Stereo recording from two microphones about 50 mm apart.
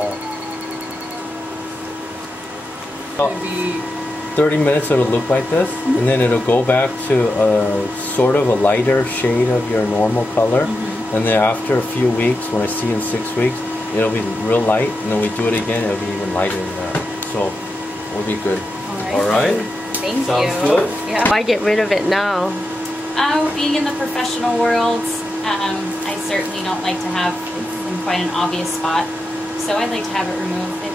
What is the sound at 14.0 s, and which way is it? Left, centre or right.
Speech, left.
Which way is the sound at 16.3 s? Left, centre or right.
Left.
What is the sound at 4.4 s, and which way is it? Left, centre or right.
Speech, left.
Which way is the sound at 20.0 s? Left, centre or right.
Centre.